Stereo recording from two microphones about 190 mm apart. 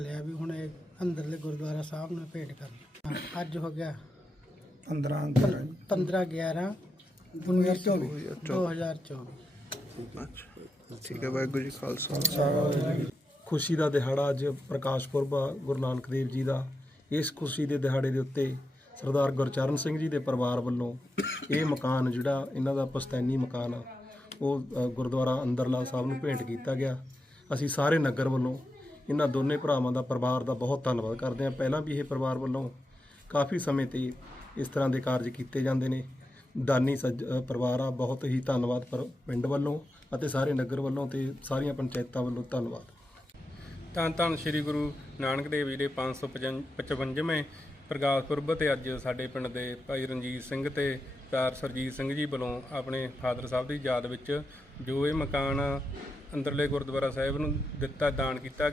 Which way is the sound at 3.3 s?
5° left (ahead or behind).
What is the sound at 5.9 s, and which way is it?
A man's voice, 5° left (ahead or behind).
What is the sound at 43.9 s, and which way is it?
A man's voice, 5° left (ahead or behind).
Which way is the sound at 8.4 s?
5° left (ahead or behind).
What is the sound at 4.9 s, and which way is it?
Speech, 60° right (ahead or behind).